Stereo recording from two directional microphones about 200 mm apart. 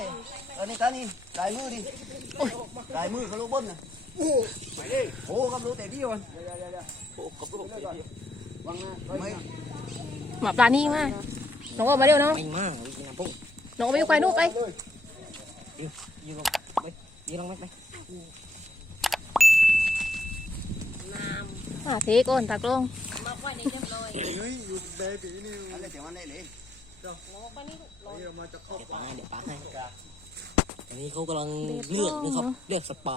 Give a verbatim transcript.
อันนี้กันนี่ลายมือดิลายมือเขาลูกเบิ้ลนะไปดิโอ้กับลูกเตะดีวันโอ้กับลูกเตะดีวังนะหมาปลานี่มาน้องออกมาเร็วน้องน้องไปควายนู่นไปยิงยิงลงไปยิงลงไปอ่าเทก่อนตักลงมาควายในเต็มเลยอยู่เบบีนี่อะไรเดี๋ยวมันได้เลยเดี๋ยวมาจะเข้าปลาเดี๋ยวปลาให้อันนี้เขากำลังเลือกนะครับเลือกสปา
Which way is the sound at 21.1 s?
55° left (ahead or behind).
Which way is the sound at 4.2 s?
45° right (ahead or behind).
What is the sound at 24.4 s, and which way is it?
Speech, 60° right (ahead or behind).